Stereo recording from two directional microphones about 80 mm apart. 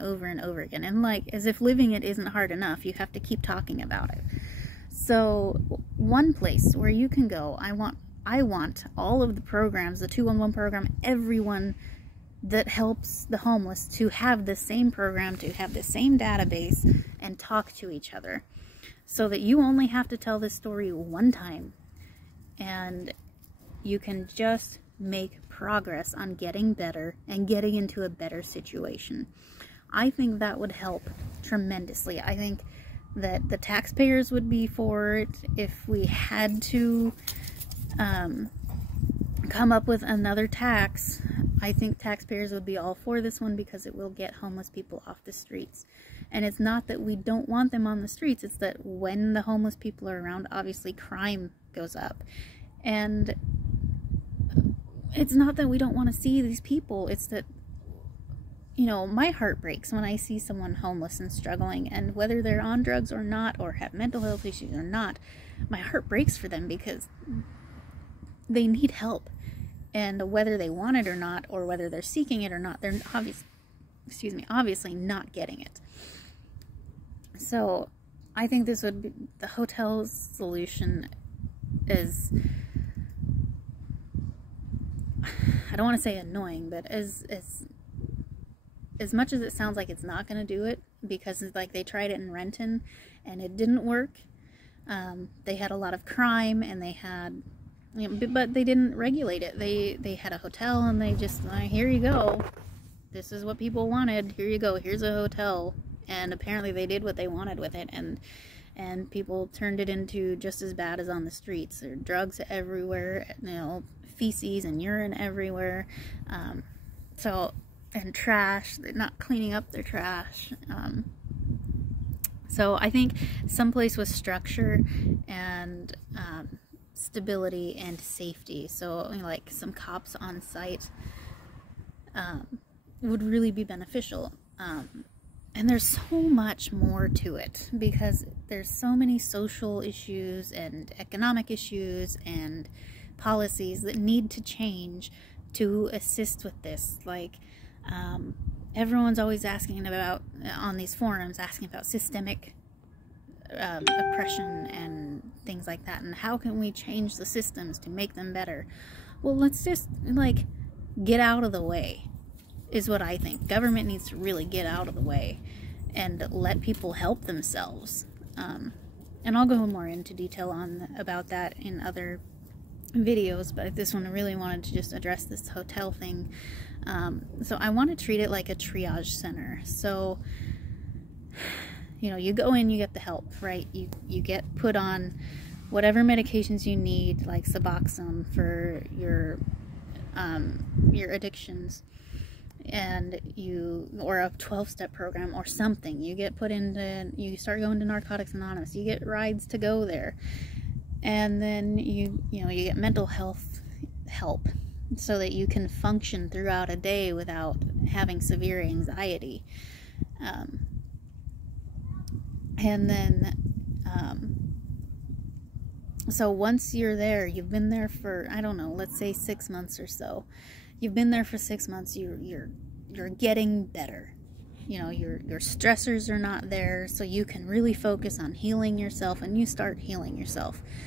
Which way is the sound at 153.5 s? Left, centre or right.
Centre.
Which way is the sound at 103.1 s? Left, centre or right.
Centre.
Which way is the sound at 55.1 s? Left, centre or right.
Centre.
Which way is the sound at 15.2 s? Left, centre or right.
Centre.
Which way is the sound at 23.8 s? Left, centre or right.
Centre.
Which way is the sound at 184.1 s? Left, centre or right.
Centre.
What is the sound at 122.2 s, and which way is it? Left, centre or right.
A woman's voice, centre.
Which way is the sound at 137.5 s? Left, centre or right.
Left.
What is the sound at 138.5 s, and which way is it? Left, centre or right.
Speech, left.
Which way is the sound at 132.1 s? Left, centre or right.
Centre.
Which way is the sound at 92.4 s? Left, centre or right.
Centre.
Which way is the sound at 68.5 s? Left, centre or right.
Centre.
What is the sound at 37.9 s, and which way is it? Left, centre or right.
Speech, centre.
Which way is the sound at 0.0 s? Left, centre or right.
Centre.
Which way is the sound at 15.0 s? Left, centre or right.
Centre.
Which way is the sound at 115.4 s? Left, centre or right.
Centre.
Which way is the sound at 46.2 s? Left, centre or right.
Left.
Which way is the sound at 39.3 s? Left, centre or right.
Left.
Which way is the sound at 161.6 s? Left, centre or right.
Centre.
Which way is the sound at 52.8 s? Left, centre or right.
Centre.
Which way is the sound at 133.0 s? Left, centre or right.
Centre.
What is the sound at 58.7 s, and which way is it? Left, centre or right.
A woman's voice, left.